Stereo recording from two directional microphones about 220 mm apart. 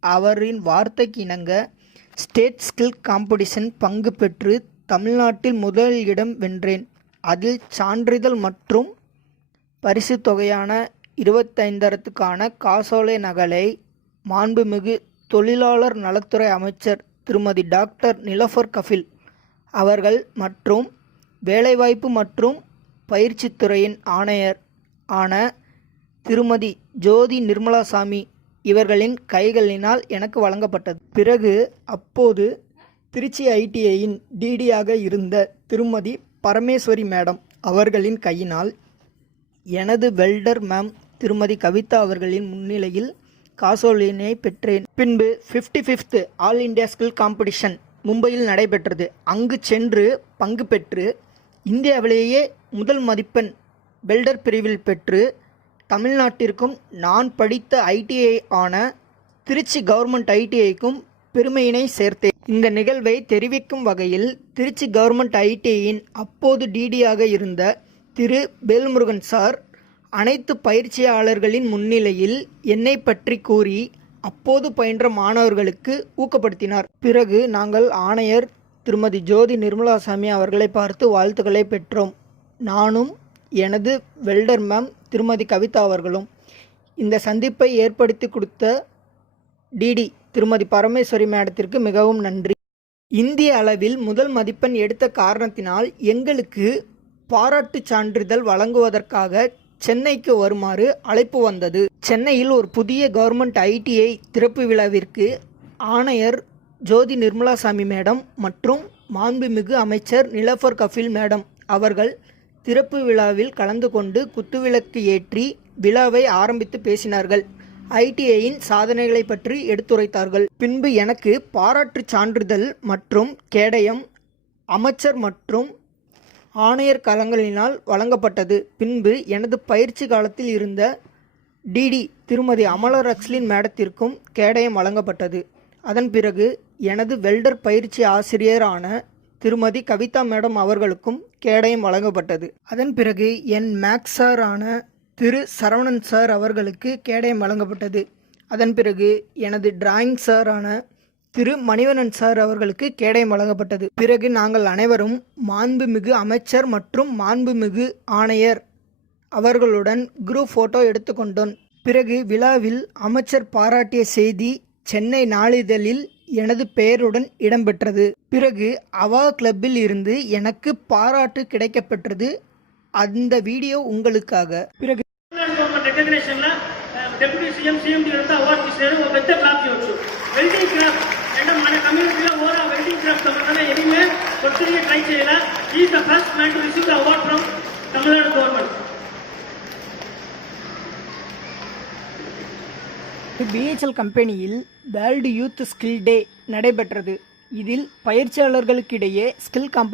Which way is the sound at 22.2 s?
40° right (ahead or behind).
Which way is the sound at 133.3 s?
35° right (ahead or behind).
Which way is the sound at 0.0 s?
40° right (ahead or behind).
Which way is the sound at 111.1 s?
35° right (ahead or behind).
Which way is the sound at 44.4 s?
40° right (ahead or behind).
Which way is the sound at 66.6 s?
40° right (ahead or behind).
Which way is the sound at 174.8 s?
30° right (ahead or behind).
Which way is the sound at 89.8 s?
25° right (ahead or behind).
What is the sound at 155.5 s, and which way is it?
Speech, 45° right (ahead or behind).